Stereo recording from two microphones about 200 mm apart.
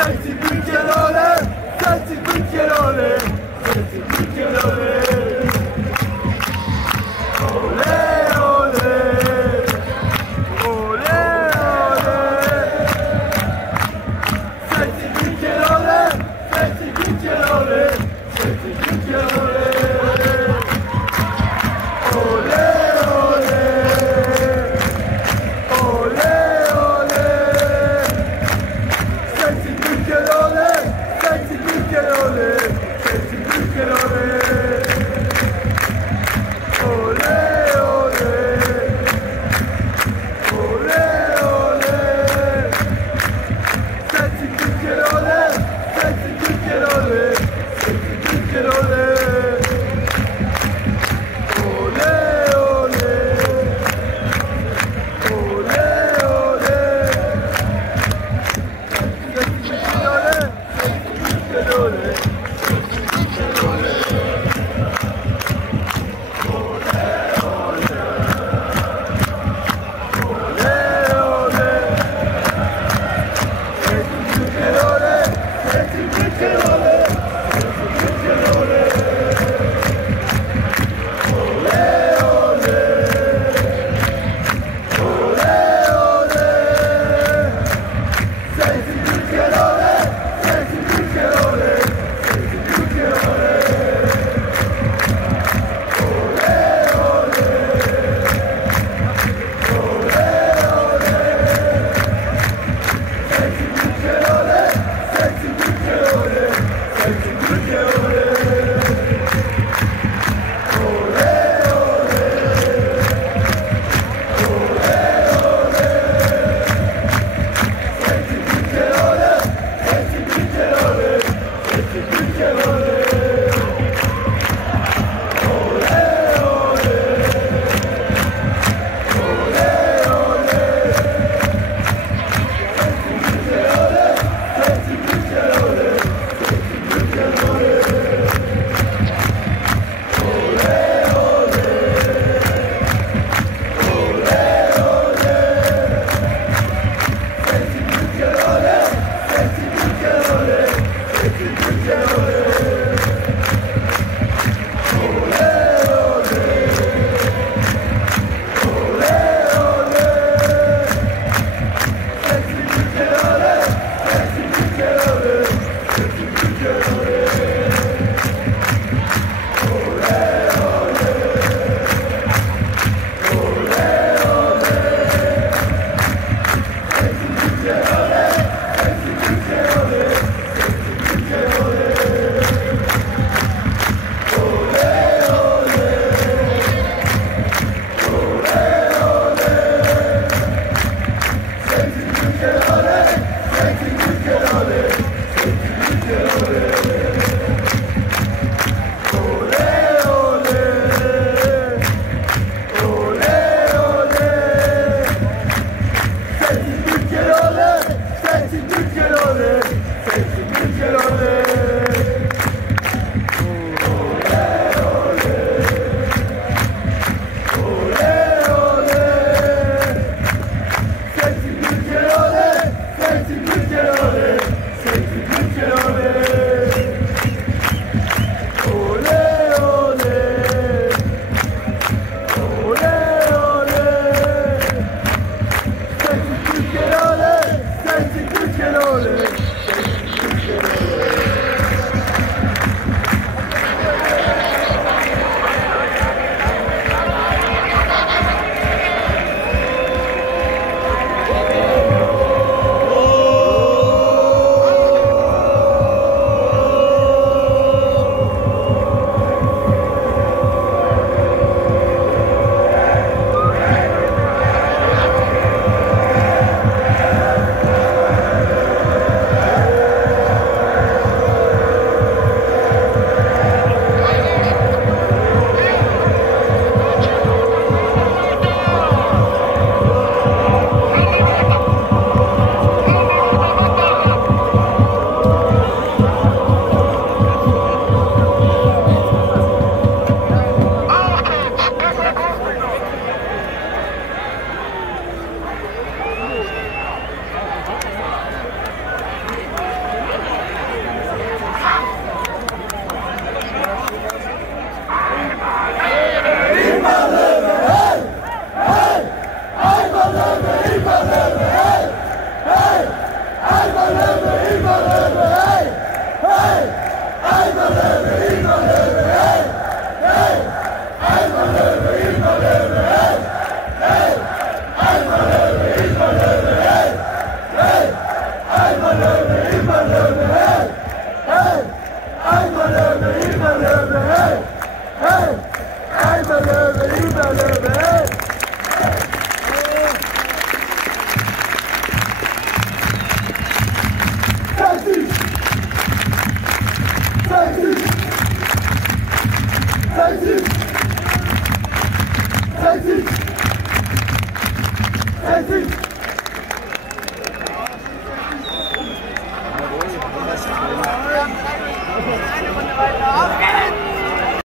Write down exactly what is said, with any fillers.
Sensin Türkiye'li alem, sensin Türkiye'li alem, sensin Türkiye'li alem. Ole ole, ole ole. Sensin Türkiye'li alem, sensin Türkiye'li alem, sensin Türkiye'li alem. Ole ole, ole ole. Sensin Türkiye'li alem, sensin Türkiye'li alem, sensin Türkiye'li alem. Ole ole, ole ole. Sensin Türkiye'li alem, sensin Türkiye'li alem, sensin Türkiye'li alem. Ole ole, ole ole. Sensin Türkiye'li alem, sensin Türkiye'li alem, sensin Türkiye'li alem. Eine Runde weiter.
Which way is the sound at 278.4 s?
5° right (ahead or behind).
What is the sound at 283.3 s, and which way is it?
Music, 15° right (ahead or behind).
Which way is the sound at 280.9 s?
15° right (ahead or behind).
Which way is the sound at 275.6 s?
15° right (ahead or behind).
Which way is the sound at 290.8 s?
15° right (ahead or behind).